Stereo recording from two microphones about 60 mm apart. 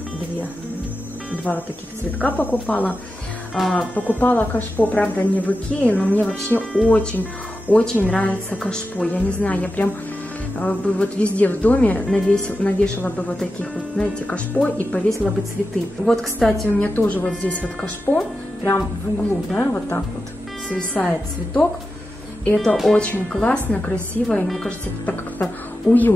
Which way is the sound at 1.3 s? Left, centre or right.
Left.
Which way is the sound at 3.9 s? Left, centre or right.
Left.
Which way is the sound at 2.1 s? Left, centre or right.
Left.